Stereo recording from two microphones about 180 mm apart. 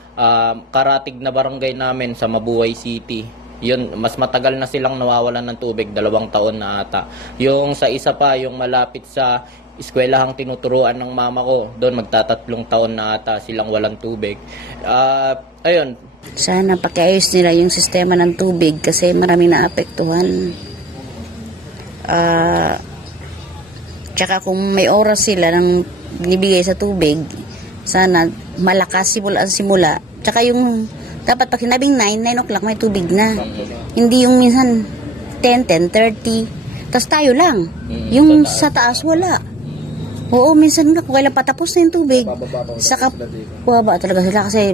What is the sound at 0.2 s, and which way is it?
A man's voice, 65° right (ahead or behind).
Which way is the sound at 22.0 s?
55° right (ahead or behind).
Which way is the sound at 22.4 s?
55° right (ahead or behind).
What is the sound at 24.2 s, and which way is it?
A woman's voice, 50° right (ahead or behind).